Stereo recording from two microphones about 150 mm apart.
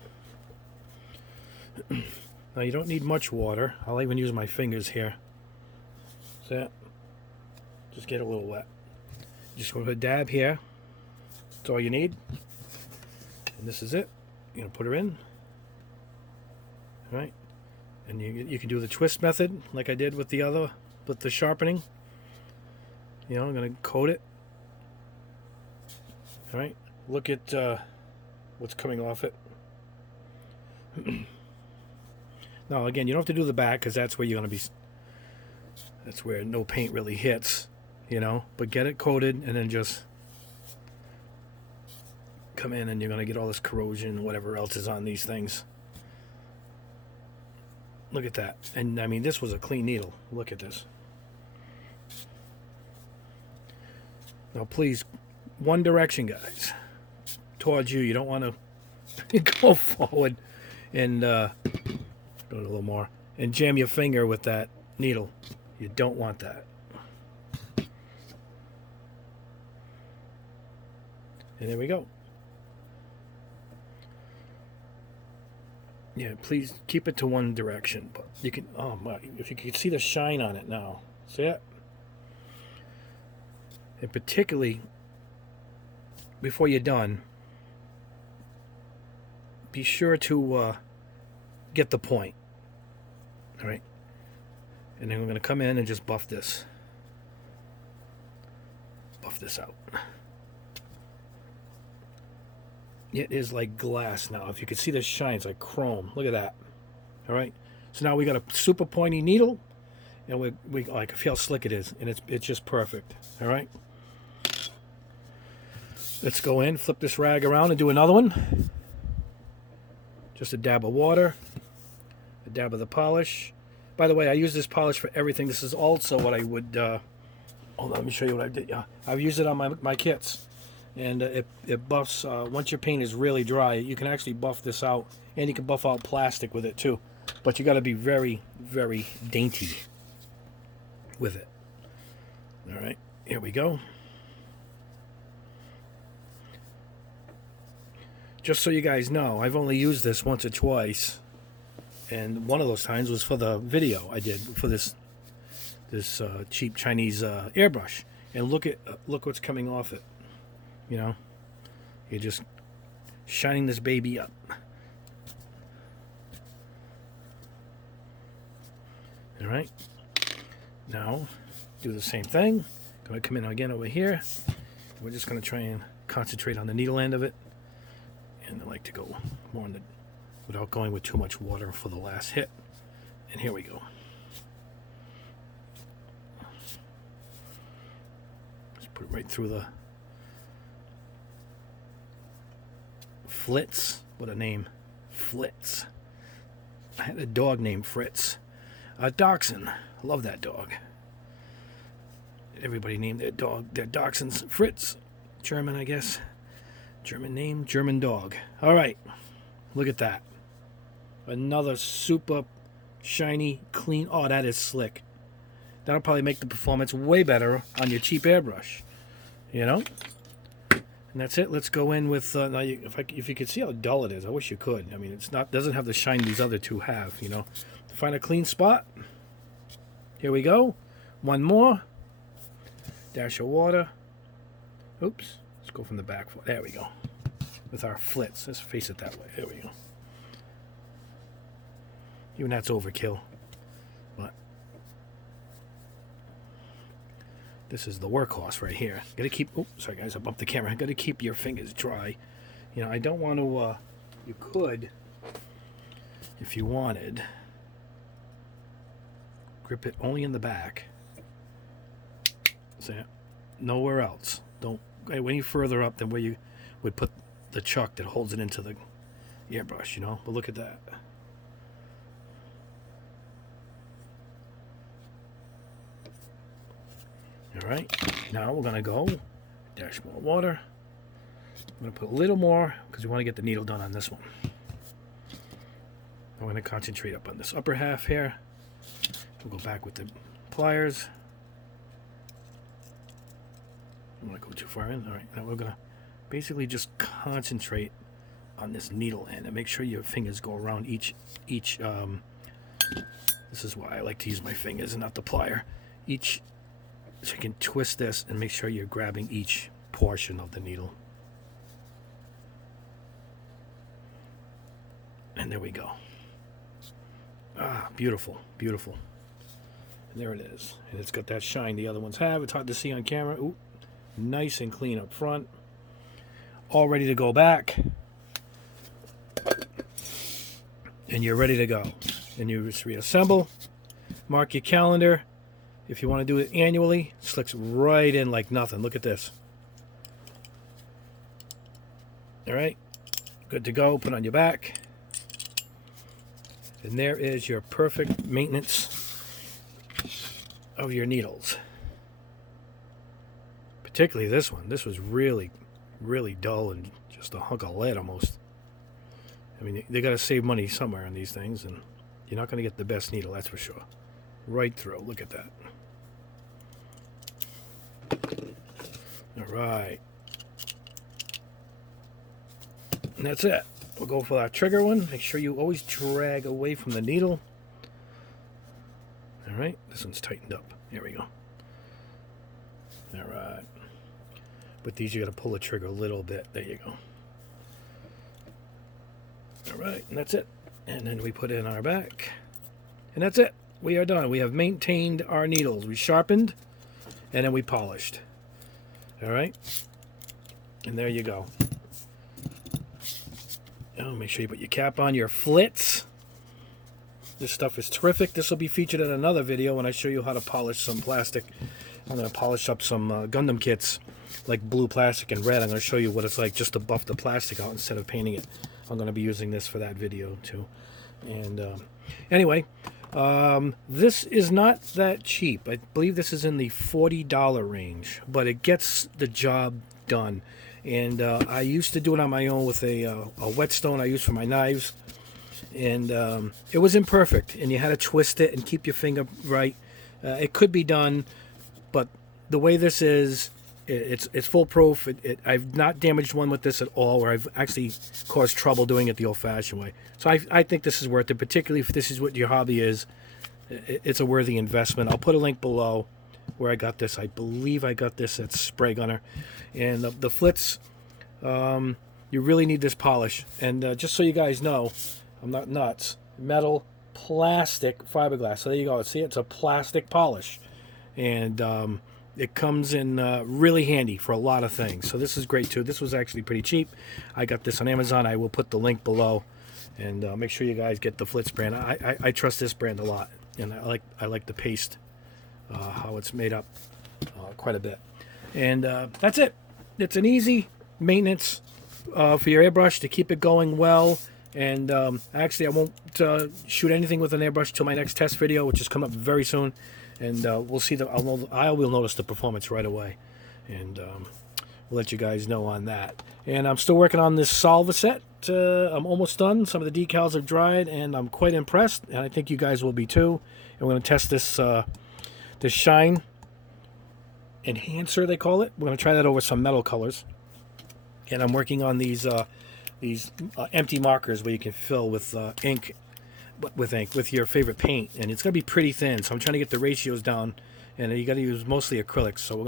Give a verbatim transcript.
Now you don't need much water. I'll even use my fingers here. So just get a little wet. Just go with a dab here. That's all you need. And this is it. You're gonna put her in. All right. And you you can do the twist method like I did with the other with the sharpening. You know, I'm gonna coat it. All right. Look at uh, what's coming off it. Now again, you don't have to do the back because that's where you're gonna be. That's where no paint really hits, you know. But get it coated and then just come in, and you're gonna get all this corrosion and whatever else is on these things. Look at that. And I mean, this was a clean needle. Look at this. Now please, one direction, guys, towards you. You don't want to go forward and uh, go a little more and jam your finger with that needle. You don't want that. And there we go. Yeah, please keep it to one direction. But you can, oh my, if you can see the shine on it now. See it? And particularly, before you're done, be sure to uh, get the point. All right? And then we're going to come in and just buff this. Buff this out. It is like glass now. If you can see the shine, it's like chrome. Look at that. All right. So now we got a super pointy needle, and we we like feel how slick it is, and it's it's just perfect. All right. Let's go in, flip this rag around, and do another one. Just a dab of water, a dab of the polish. By the way, I use this polish for everything. This is also what I would. Uh, hold on, let me show you what I did. Yeah, I've used it on my my kits. And uh, it, it buffs, uh, once your paint is really dry, you can actually buff this out, and you can buff out plastic with it too. But you got to be very, very dainty with it. All right, here we go. Just so you guys know, I've only used this once or twice, and one of those times was for the video I did for this this uh, cheap Chinese uh, airbrush. And look at uh, look what's coming off it. You know, you're just shining this baby up. All right. Now, do the same thing. Going to come in again over here. We're just going to try and concentrate on the needle end of it. And I like to go more on the, without going with too much water for the last hit. And here we go. Just put it right through the Flitz. What a name. Flitz. I had a dog named Fritz. A dachshund. I love that dog. Everybody named their dog, their dachshunds Fritz. German, I guess. German name, German dog. All right. Look at that. Another super shiny, clean. Oh, that is slick. That'll probably make the performance way better on your cheap airbrush. You know? And that's it. Let's go in with, uh, now you, if, I, if you could see how dull it is, I wish you could. I mean, it's not, doesn't have the shine these other two have, you know. Find a clean spot. Here we go. One more. Dash of water. Oops. Let's go from the back. There we go. With our Flitz. Let's face it that way. There we go. Even that's overkill. But this is the workhorse right here. Got to keep. Oh, sorry guys, I bumped the camera. Got to keep your fingers dry. You know, I don't want to. Uh, you could, if you wanted, grip it only in the back. See, nowhere else. Don't go any further up than where you would put the chuck that holds it into the airbrush. You know, but look at that. All right, now we're gonna go dash more water. I'm going to put a little more because we want to get the needle done on this one. I'm going to concentrate up on this upper half here. We'll go back with the pliers. I don't want to go too far in. All right, now we're going to basically just concentrate on this needle end and make sure your fingers go around each each um, this is why I like to use my fingers and not the plier. Each, so you can twist this and make sure you're grabbing each portion of the needle. And there we go. Ah, beautiful, beautiful. And there it is. And it's got that shine the other ones have. It's hard to see on camera. Ooh, nice and clean up front. All ready to go back. And you're ready to go. And you just reassemble. Mark your calendar. If you want to do it annually, it slicks right in like nothing. Look at this. All right. Good to go. Put on your back. And there is your perfect maintenance of your needles. Particularly this one. This was really, really dull and just a hunk of lead almost. I mean, they got to save money somewhere on these things, and you're not going to get the best needle, that's for sure. Right through. Look at that. All right. And that's it. We'll go for that trigger one. Make sure you always drag away from the needle. All right. This one's tightened up. There we go. All right. But these, you got to pull the trigger a little bit. There you go. All right. And that's it. And then we put it in our back. And that's it. We are done. We have maintained our needles. We sharpened. And then we polished. All right. And there you go. Oh, make sure you put your cap on, your flits. This stuff is terrific. This will be featured in another video when I show you how to polish some plastic. I'm going to polish up some uh, Gundam kits, like blue plastic and red. I'm going to show you what it's like just to buff the plastic out instead of painting it. I'm going to be using this for that video too. And um, anyway, um, this is not that cheap. I believe this is in the forty dollar range, but it gets the job done. And uh, I used to do it on my own with a, uh, a whetstone I use for my knives. And um, it was imperfect. And you had to twist it and keep your finger right. Uh, it could be done. But the way this is, it, it's it's foolproof. It, it, I've not damaged one with this at all, where I've actually caused trouble doing it the old-fashioned way. So I, I think this is worth it, particularly if this is what your hobby is. It, it's a worthy investment. I'll put a link below where I got this. I believe I got this at Spray Gunner. And the, the flits, um, you really need this polish. And uh, just so you guys know, I'm not nuts. Metal, plastic, fiberglass. So there you go. See, it's a plastic polish. And um, it comes in uh, really handy for a lot of things. So this is great too. This was actually pretty cheap. I got this on Amazon. I will put the link below. And uh, make sure you guys get the Flitz brand. I, I, I trust this brand a lot. And I like, I like the paste. Uh, how it's made up uh, quite a bit. And uh, that's it. It's an easy maintenance uh, for your airbrush to keep it going well. And um, actually, I won't uh, shoot anything with an airbrush till my next test video, which is coming up very soon. And uh, we'll see. The, I'll, I will notice the performance right away. And um, we'll let you guys know on that. And I'm still working on this solver set. Uh, I'm almost done. Some of the decals have dried, and I'm quite impressed. And I think you guys will be too. And we're going to test this... Uh, The shine enhancer, they call it. We're going to try that over some metal colors. And I'm working on these uh, these uh, empty markers where you can fill with uh, ink, with ink, with your favorite paint. And it's going to be pretty thin, so I'm trying to get the ratios down. And you got to use mostly acrylics. So we're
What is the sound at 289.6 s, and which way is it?
Speech, 75° left (ahead or behind).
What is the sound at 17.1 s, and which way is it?
Speech, 60° left (ahead or behind).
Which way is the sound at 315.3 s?
75° left (ahead or behind).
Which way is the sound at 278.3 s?
90° left.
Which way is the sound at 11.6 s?
90° left.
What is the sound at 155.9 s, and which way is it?
Speech, 90° left.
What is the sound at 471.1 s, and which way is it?
Speech, 65° left (ahead or behind).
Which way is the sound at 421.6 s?
50° left (ahead or behind).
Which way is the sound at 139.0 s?
80° left.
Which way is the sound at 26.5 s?
55° left (ahead or behind).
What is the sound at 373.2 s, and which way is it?
Speech, 85° left.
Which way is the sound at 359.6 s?
80° left.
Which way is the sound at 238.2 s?
80° left.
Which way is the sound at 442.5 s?
75° left (ahead or behind).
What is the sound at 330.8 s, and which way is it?
Speech, 70° left (ahead or behind).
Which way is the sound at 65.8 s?
90° left.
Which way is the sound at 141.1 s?
65° left (ahead or behind).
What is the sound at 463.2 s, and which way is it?
Speech, 70° left (ahead or behind).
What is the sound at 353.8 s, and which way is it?
Speech, 75° left (ahead or behind).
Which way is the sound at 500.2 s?
85° left.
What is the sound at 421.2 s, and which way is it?
Speech, 30° left (ahead or behind).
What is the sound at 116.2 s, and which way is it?
Speech, 60° left (ahead or behind).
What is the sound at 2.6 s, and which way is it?
Speech, 60° left (ahead or behind).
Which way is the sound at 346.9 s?
65° left (ahead or behind).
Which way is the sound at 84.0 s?
70° left (ahead or behind).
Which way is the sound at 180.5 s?
70° left (ahead or behind).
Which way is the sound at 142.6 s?
70° left (ahead or behind).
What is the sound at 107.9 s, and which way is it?
Speech, 65° left (ahead or behind).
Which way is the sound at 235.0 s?
90° left.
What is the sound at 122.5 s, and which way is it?
Speech, 90° left.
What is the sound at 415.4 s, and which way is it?
Speech, 65° left (ahead or behind).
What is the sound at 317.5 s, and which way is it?
Speech, 80° left.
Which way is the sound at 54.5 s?
70° left (ahead or behind).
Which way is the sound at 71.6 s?
60° left (ahead or behind).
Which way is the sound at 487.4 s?
30° left (ahead or behind).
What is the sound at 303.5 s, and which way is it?
Speech, 90° left.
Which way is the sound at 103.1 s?
65° left (ahead or behind).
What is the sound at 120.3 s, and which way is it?
Speech, 75° left (ahead or behind).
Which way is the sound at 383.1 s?
55° left (ahead or behind).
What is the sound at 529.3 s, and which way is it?
Speech, 60° left (ahead or behind).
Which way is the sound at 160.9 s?
90° left.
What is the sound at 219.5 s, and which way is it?
Speech, 90° left.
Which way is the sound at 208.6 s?
65° left (ahead or behind).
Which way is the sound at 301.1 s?
75° left (ahead or behind).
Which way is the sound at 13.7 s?
65° left (ahead or behind).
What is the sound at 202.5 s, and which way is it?
Speech, 65° left (ahead or behind).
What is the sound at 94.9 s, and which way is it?
Speech, 75° left (ahead or behind).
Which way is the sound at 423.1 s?
55° left (ahead or behind).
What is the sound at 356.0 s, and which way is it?
Speech, 70° left (ahead or behind).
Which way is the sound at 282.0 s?
90° left.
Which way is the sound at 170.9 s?
90° left.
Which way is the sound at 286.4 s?
90° left.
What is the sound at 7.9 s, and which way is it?
Speech, 50° left (ahead or behind).